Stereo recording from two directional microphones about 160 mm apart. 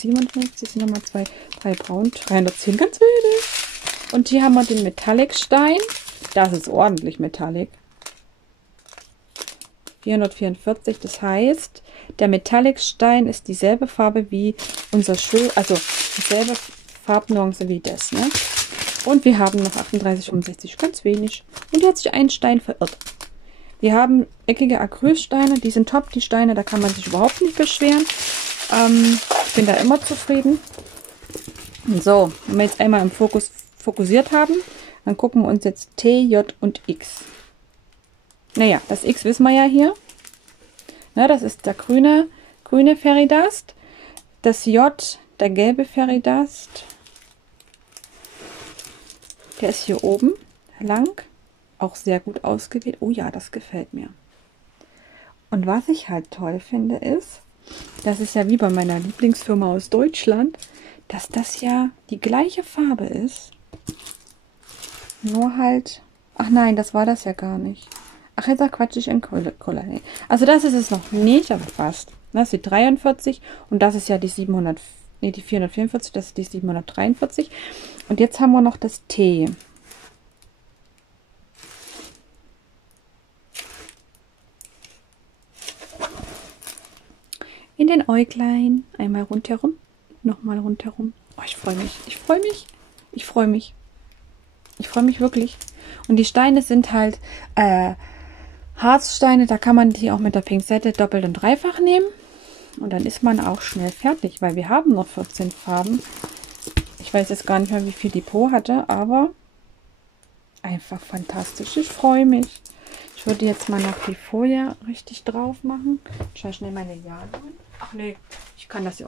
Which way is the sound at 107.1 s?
35° right (ahead or behind).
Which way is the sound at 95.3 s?
35° right (ahead or behind).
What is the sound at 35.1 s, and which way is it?
Speech, 30° right (ahead or behind).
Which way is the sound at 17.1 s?
35° right (ahead or behind).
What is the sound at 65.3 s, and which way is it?
Speech, 30° right (ahead or behind).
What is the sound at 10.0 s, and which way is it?
Speech, 35° right (ahead or behind).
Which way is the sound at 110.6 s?
25° right (ahead or behind).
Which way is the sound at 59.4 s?
60° right (ahead or behind).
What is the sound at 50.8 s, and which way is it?
Speech, 30° right (ahead or behind).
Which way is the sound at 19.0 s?
35° right (ahead or behind).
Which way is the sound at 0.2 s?
25° right (ahead or behind).